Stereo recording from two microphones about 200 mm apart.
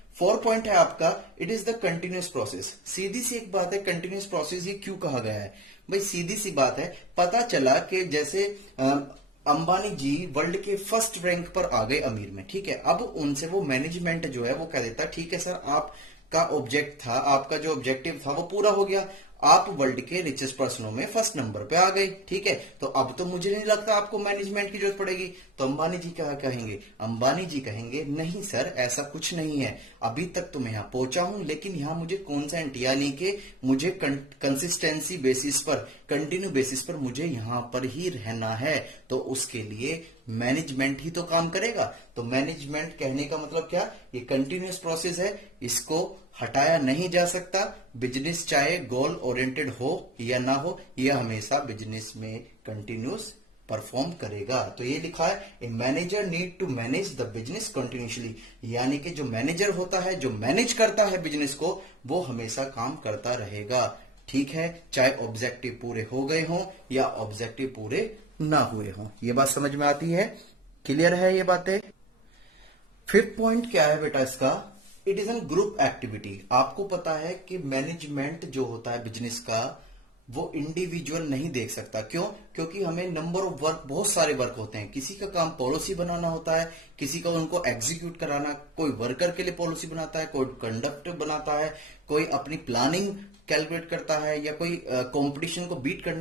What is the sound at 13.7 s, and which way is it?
Speech, 40° right (ahead or behind).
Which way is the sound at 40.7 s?
40° right (ahead or behind).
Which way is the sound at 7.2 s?
45° right (ahead or behind).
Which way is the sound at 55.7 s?
30° right (ahead or behind).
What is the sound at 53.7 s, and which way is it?
Speech, 35° right (ahead or behind).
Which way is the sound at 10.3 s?
35° right (ahead or behind).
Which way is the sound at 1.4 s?
35° right (ahead or behind).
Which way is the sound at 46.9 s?
40° right (ahead or behind).